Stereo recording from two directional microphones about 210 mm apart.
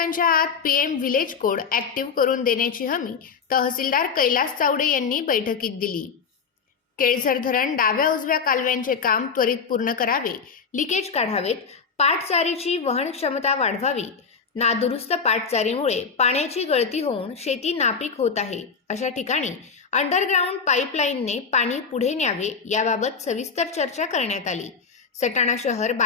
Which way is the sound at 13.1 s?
30° left (ahead or behind).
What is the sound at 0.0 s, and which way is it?
A woman's voice, 40° left (ahead or behind).